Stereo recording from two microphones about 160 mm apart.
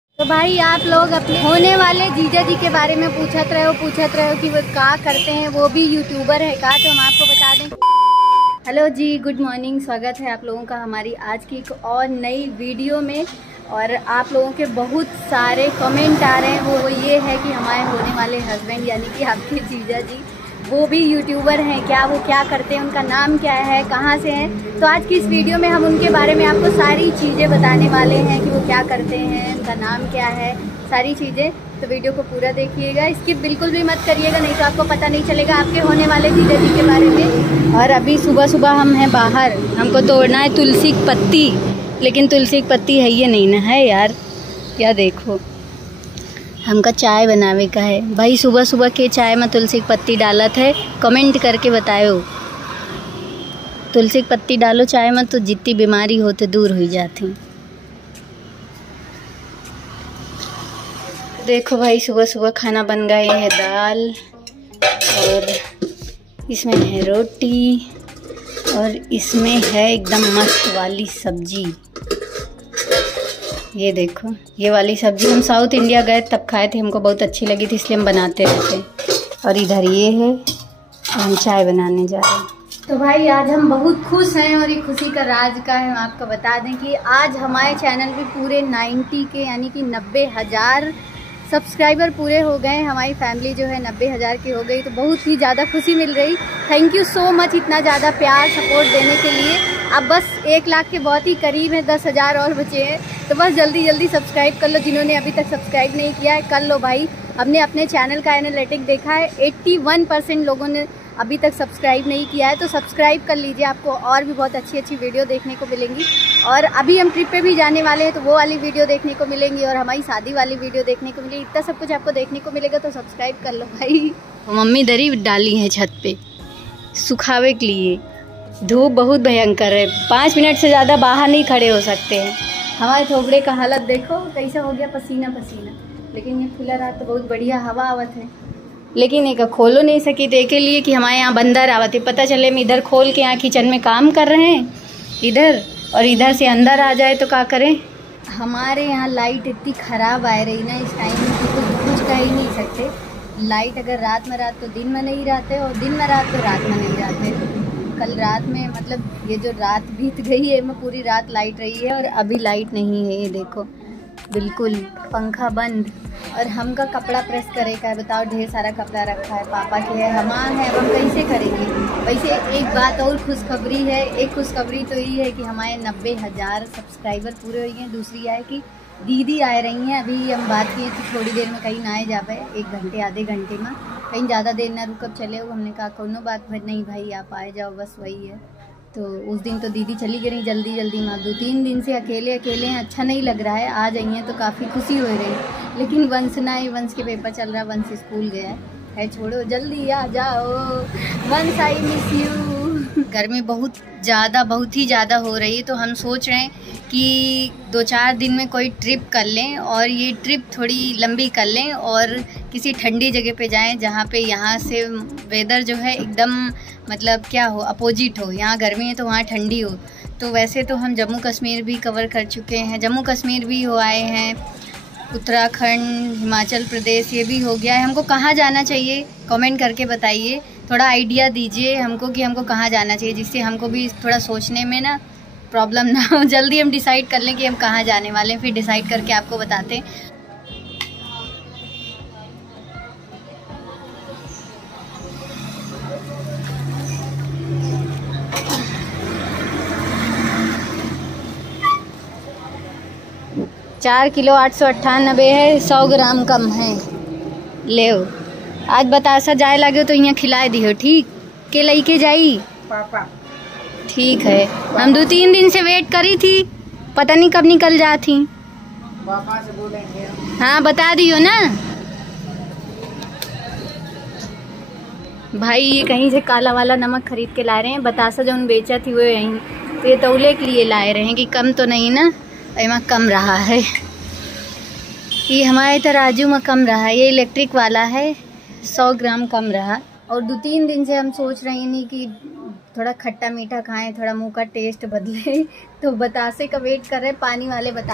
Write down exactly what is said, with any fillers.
तो भाई आप लोग अपने होने वाले जीजा जी के बारे में पूछत रहे हो पूछत रहे हो कि वो क्या करते हैं, वो भी यूट्यूबर है का, तो हम आपको बता दें। हेलो जी, गुड मॉर्निंग, स्वागत है आप लोगों का हमारी आज की एक और नई वीडियो में। और आप लोगों के बहुत सारे कमेंट आ रहे हैं, वो ये है कि हमारे होने वाले हस्बैंड यानी कि आपके जीजा जी वो भी यूट्यूबर हैं क्या, वो क्या करते हैं, उनका नाम क्या है, कहाँ से हैं। तो आज की इस वीडियो में हम उनके बारे में आपको सारी चीज़ें बताने वाले हैं कि वो क्या करते हैं, उनका नाम क्या है, सारी चीज़ें। तो वीडियो को पूरा देखिएगा, स्किप बिल्कुल भी मत करिएगा, नहीं तो आपको पता नहीं चलेगा आपके होने वाले जीजा जी के बारे में। और अभी सुबह सुबह हम हैं बाहर, हमको तोड़ना है तुलसी की पत्ती, लेकिन तुलसी की पत्ती है ये नहीं ना है यार। क्या देखो, हमका चाय बनावे का है भाई। सुबह सुबह के चाय में तुलसी की पत्ती डालत है, कमेंट करके बताओ। तुलसी की पत्ती डालो चाय में तो जितनी बीमारी होते दूर हो जाती। देखो भाई, सुबह सुबह खाना बन गया, ये है दाल और इसमें है रोटी और इसमें है एकदम मस्त वाली सब्जी। ये देखो, ये वाली सब्जी हम साउथ इंडिया गए तब खाए थे, हमको बहुत अच्छी लगी थी, इसलिए हम बनाते रहते। और इधर ये है, और हम चाय बनाने जा रहे हैं। तो भाई आज हम बहुत खुश हैं और ये खुशी का राज का है, हम आपको बता दें कि आज हमारे चैनल पे पूरे नब्बे के यानी कि नब्बे हज़ार सब्सक्राइबर पूरे हो गए। हमारी फैमिली जो है नब्बे हज़ार की हो गई, तो बहुत ही ज़्यादा खुशी मिल रही। थैंक यू सो मच इतना ज़्यादा प्यार सपोर्ट देने के लिए। अब बस एक लाख के बहुत ही करीब है, दस हज़ार और बचे हैं, तो बस जल्दी जल्दी सब्सक्राइब कर लो जिन्होंने अभी तक सब्सक्राइब नहीं किया है, कर लो भाई। हमने अपने चैनल का एनालिटिक देखा है, इक्यासी परसेंट लोगों ने अभी तक सब्सक्राइब नहीं किया है, तो सब्सक्राइब कर लीजिए, आपको और भी बहुत अच्छी अच्छी वीडियो देखने को मिलेंगी। और अभी हम ट्रिप पे भी जाने वाले हैं, तो वो वाली वीडियो देखने को मिलेंगी और हमारी शादी वाली वीडियो देखने को मिलेगी। इतना सब कुछ आपको देखने को मिलेगा, तो सब्सक्राइब कर लो भाई। मम्मी दरी डाली है छत पे सुखावे के लिए, धूप बहुत भयंकर है, पाँच मिनट से ज़्यादा बाहर नहीं खड़े हो सकते हैं। हमारे थोबड़े का हालत देखो कैसा हो गया, पसीना पसीना। लेकिन ये खुला रहा तो बहुत बढ़िया हवा आवत है, लेकिन एक खोलो नहीं सकी देखे लिए कि हमारे यहाँ बंदर आवत है। पता चले हम इधर खोल के यहाँ किचन में काम कर रहे हैं इधर, और इधर से अंदर आ जाए तो क्या करें। हमारे यहाँ लाइट इतनी ख़राब आ रही ना इस टाइम में, कुछ कुछ कह ही नहीं सकते। लाइट अगर रात में रात तो दिन में नहीं रहते, और दिन में रात तो रात में नहीं रहते। कल रात में मतलब ये जो रात बीत गई है मैं पूरी रात लाइट रही है, और अभी लाइट नहीं है। ये देखो बिल्कुल पंखा बंद। और हमका कपड़ा प्रेस करे का है, बताओ, ढेर सारा कपड़ा रखा है, पापा के है, हमारा है, अब हम कैसे करेंगे। वैसे एक बात और खुशखबरी है, एक खुशखबरी तो ये है कि हमारे नब्बे हज़ार सब्सक्राइबर पूरे हो गए। दूसरी है कि दीदी आ रही हैं, अभी हम बात किए कि थोड़ी देर में कहीं ना आए जा पाए, एक घंटे आधे घंटे में, कहीं ज़्यादा देर ना रुकब चले हो। हमने कहा कोनो बात नहीं भाई, आप आए जाओ, बस वही है। तो उस दिन तो दीदी चली गई जल्दी जल्दी में, दो तीन दिन से अकेले अकेले हैं, अच्छा नहीं लग रहा है। आ जाइए तो काफ़ी खुशी हो रही, लेकिन वंश ना ही, वंश के पेपर चल रहा है, वंश स्कूल गया है, है छोड़ो, जल्दी आ जाओ वंश, आई मिस यू। गर्मी बहुत ज़्यादा बहुत ही ज़्यादा हो रही है, तो हम सोच रहे हैं कि दो चार दिन में कोई ट्रिप कर लें, और ये ट्रिप थोड़ी लंबी कर लें और किसी ठंडी जगह पे जाएं जहाँ पे यहाँ से वेदर जो है एकदम मतलब क्या हो, अपोजिट हो। यहाँ गर्मी है तो वहाँ ठंडी हो। तो वैसे तो हम जम्मू कश्मीर भी कवर कर चुके हैं, जम्मू कश्मीर भी हो आए हैं, उत्तराखंड, हिमाचल प्रदेश ये भी हो गया है। हमको कहाँ जाना चाहिए कमेंट करके बताइए, थोड़ा आइडिया दीजिए हमको कि हमको कहाँ जाना चाहिए, जिससे हमको भी थोड़ा सोचने में ना प्रॉब्लम ना हो, जल्दी हम डिसाइड कर लें कि हम कहाँ जाने वाले हैं, फिर डिसाइड करके आपको बताते हैं। चार किलो आठ सौ अट्ठानबे है, सौ ग्राम कम है, ले आज बतासा जाए लगे तो यहाँ खिलाए दियो, ठीक के लेके जाई पापा, ठीक है। हम दो तीन दिन से वेट करी थी, पता नहीं कब निकल जाती, पापा से बोलेंगे। हाँ बता दियो ना भाई। ये कहीं से काला वाला नमक खरीद के ला रहे हैं, बतासा जो उन बेचा थी वो यहीं, तो ये तौले के लिए लाए रहे हैं कि कम तो नहीं ना, एमा कम रहा है। ये हमारे तराजू में कम रहा है, ये इलेक्ट्रिक वाला है, सौ ग्राम कम रहा। और दो तीन दिन से हम सोच रहे हैं कि थोड़ा खट्टा मीठा खाएं, थोड़ा मुंह का टेस्ट बदले, तो बतासे का वेट कर रहे हैं, पानी वाले बता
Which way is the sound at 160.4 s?
15° left (ahead or behind).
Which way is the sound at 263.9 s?
30° left (ahead or behind).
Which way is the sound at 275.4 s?
10° left (ahead or behind).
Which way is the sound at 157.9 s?
15° left (ahead or behind).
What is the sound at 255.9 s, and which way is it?
A woman's voice, 25° left (ahead or behind).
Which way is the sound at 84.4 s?
15° left (ahead or behind).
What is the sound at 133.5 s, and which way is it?
Speech, 15° left (ahead or behind).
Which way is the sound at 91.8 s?
15° left (ahead or behind).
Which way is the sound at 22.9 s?
15° left (ahead or behind).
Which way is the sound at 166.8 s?
15° left (ahead or behind).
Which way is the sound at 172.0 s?
15° left (ahead or behind).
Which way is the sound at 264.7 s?
5° left (ahead or behind).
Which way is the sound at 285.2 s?
5° left (ahead or behind).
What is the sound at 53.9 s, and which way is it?
Speech, 5° right (ahead or behind).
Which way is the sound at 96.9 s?
15° left (ahead or behind).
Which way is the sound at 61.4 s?
5° left (ahead or behind).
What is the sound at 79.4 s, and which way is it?
A woman's voice, 5° left (ahead or behind).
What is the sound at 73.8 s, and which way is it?
A woman's voice, 5° left (ahead or behind).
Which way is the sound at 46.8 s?
Centre (ahead or behind).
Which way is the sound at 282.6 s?
15° left (ahead or behind).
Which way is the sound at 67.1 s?
10° left (ahead or behind).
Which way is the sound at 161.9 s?
40° left (ahead or behind).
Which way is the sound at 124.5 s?
Centre (ahead or behind).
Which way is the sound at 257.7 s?
Centre (ahead or behind).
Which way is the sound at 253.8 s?
5° left (ahead or behind).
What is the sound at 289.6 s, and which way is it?
A woman's voice, 15° left (ahead or behind).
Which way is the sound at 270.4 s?
Centre (ahead or behind).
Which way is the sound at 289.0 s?
25° left (ahead or behind).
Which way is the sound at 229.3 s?
5° left (ahead or behind).